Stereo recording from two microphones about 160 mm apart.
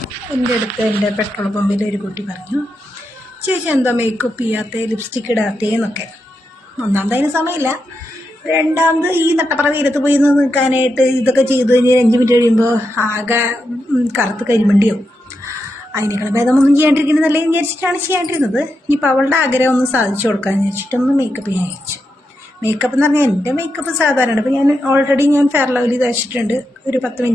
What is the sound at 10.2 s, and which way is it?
Speech, 15° left (ahead or behind).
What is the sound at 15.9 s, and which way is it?
A woman's voice, 20° right (ahead or behind).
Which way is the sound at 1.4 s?
15° left (ahead or behind).